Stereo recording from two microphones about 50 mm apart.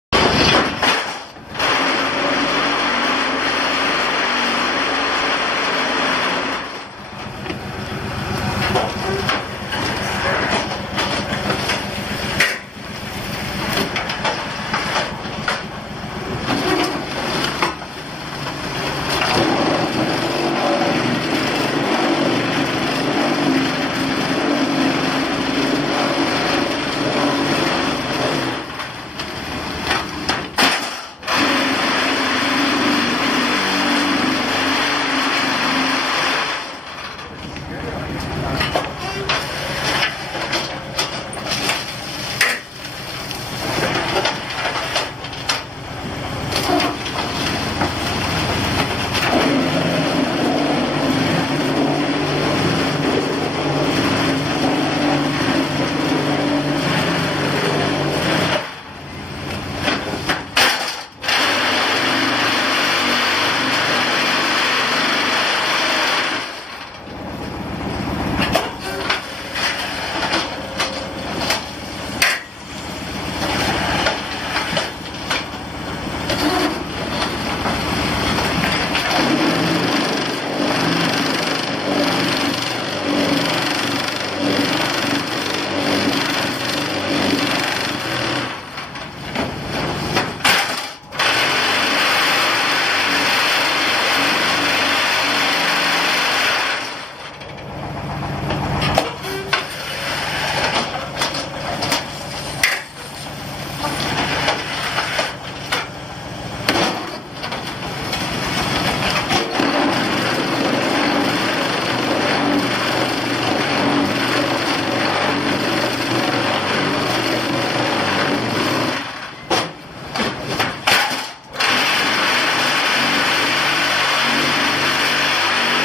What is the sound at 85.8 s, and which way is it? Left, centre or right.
Wood, centre.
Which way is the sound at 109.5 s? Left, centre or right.
Centre.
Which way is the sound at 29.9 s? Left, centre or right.
Right.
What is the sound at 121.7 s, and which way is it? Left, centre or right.
Music, centre.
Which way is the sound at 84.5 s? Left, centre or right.
Centre.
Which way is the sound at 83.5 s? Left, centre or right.
Centre.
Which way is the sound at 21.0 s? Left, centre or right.
Centre.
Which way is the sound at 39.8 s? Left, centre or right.
Centre.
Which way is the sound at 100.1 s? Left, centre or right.
Centre.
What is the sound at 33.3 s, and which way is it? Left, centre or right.
Vehicle, left.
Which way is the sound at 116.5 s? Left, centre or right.
Centre.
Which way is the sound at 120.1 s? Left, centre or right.
Centre.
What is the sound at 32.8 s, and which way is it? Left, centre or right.
Vehicle, centre.